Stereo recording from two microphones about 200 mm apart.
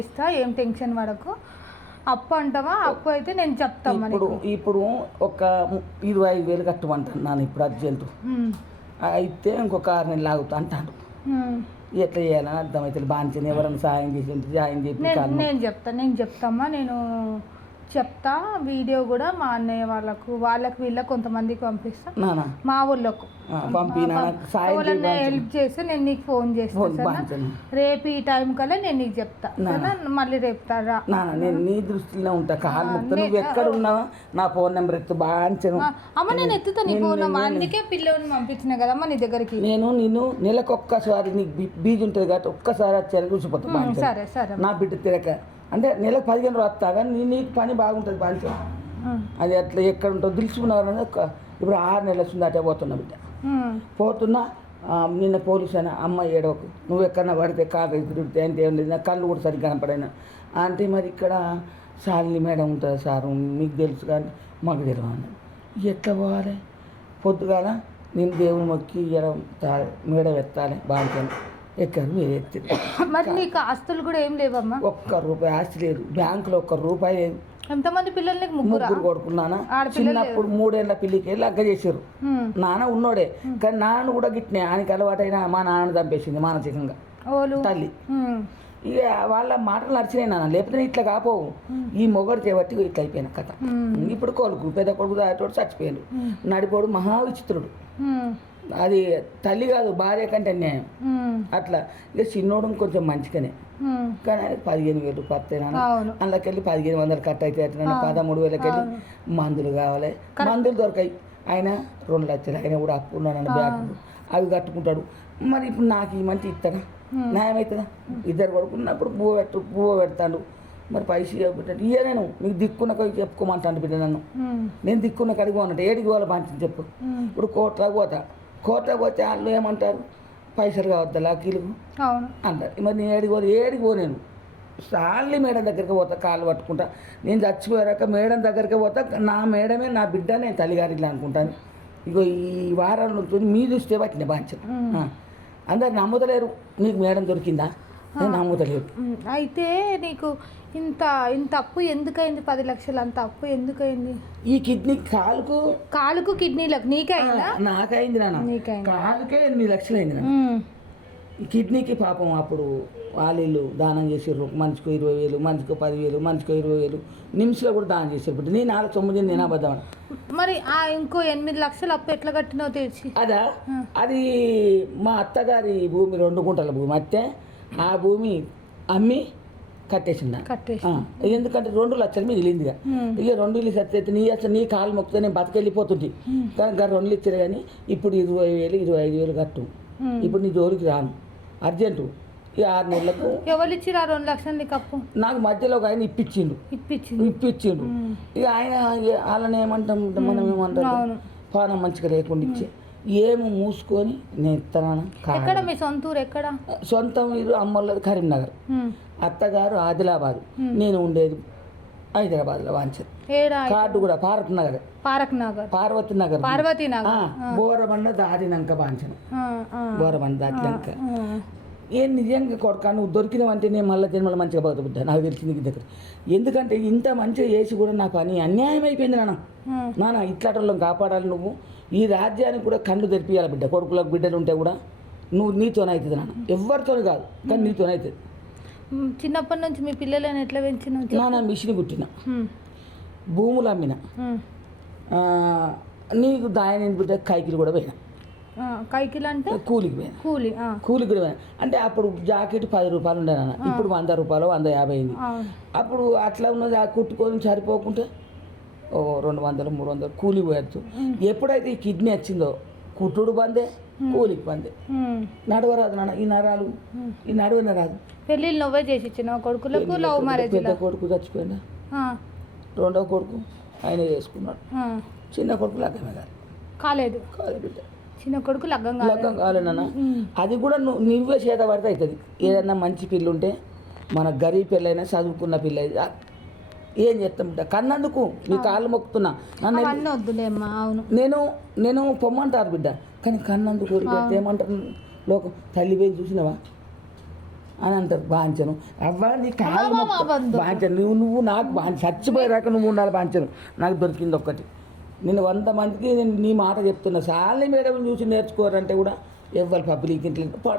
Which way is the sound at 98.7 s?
50° right (ahead or behind).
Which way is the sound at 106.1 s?
45° right (ahead or behind).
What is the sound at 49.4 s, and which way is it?
Speech, 25° right (ahead or behind).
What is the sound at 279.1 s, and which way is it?
A man's voice, 25° right (ahead or behind).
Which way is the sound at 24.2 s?
30° right (ahead or behind).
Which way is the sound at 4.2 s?
30° right (ahead or behind).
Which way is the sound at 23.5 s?
30° right (ahead or behind).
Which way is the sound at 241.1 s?
30° right (ahead or behind).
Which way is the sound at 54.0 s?
30° right (ahead or behind).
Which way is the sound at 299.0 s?
40° right (ahead or behind).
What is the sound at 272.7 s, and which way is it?
A man's voice, 25° right (ahead or behind).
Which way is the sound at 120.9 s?
45° right (ahead or behind).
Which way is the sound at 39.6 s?
25° right (ahead or behind).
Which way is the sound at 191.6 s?
30° right (ahead or behind).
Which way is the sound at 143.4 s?
50° right (ahead or behind).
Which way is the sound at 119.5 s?
35° right (ahead or behind).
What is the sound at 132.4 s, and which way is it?
Speech, 40° right (ahead or behind).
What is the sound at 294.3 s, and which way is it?
A man's voice, 30° right (ahead or behind).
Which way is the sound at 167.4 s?
30° right (ahead or behind).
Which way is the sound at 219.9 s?
35° right (ahead or behind).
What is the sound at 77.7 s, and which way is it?
A woman's voice, 10° left (ahead or behind).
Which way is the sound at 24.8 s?
10° left (ahead or behind).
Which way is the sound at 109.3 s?
40° right (ahead or behind).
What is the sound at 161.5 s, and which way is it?
A man's voice, 40° right (ahead or behind).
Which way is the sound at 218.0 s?
45° right (ahead or behind).